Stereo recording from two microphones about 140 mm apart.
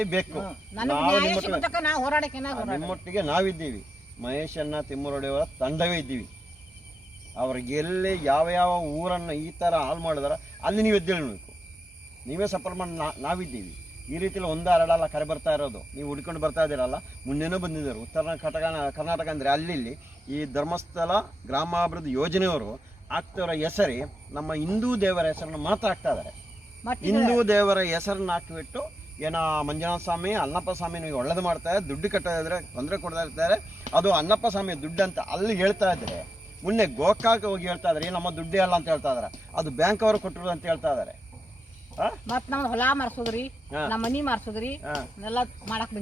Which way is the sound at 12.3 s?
20° right (ahead or behind).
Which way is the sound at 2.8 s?
15° right (ahead or behind).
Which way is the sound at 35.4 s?
Centre (ahead or behind).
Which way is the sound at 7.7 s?
15° right (ahead or behind).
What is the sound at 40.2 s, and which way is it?
Speech, 10° right (ahead or behind).